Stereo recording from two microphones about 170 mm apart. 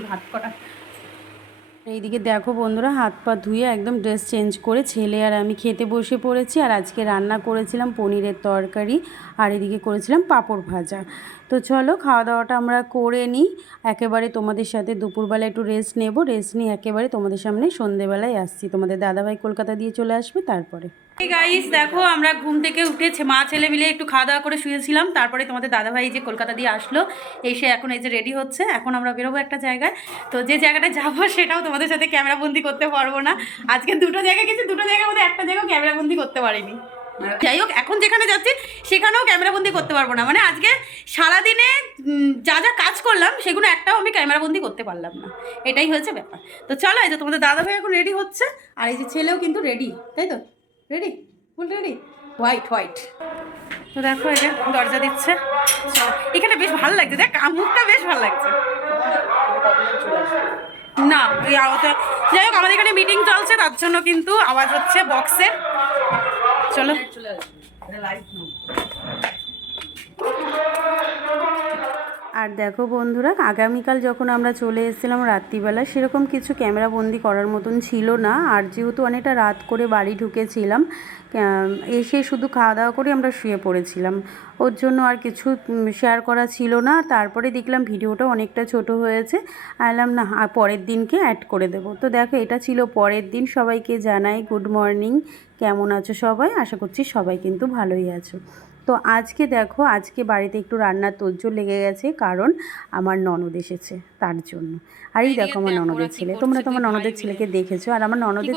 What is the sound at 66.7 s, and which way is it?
Speech, 15° left (ahead or behind).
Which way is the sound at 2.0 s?
5° left (ahead or behind).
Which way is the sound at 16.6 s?
20° right (ahead or behind).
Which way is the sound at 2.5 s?
15° right (ahead or behind).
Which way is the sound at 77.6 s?
30° right (ahead or behind).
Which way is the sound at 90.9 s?
30° right (ahead or behind).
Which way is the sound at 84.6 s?
25° right (ahead or behind).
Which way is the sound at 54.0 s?
15° left (ahead or behind).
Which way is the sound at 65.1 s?
10° left (ahead or behind).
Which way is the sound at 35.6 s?
5° left (ahead or behind).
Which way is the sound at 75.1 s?
15° right (ahead or behind).